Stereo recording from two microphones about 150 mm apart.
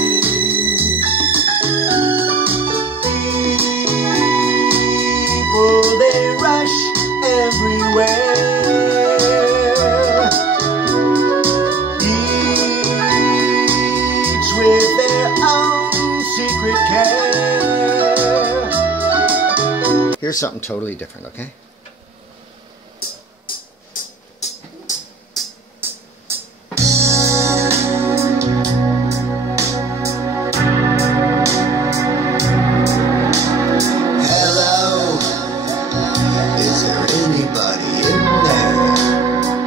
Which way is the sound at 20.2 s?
20° left (ahead or behind).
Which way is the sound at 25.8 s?
20° right (ahead or behind).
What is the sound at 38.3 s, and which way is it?
Music, 20° right (ahead or behind).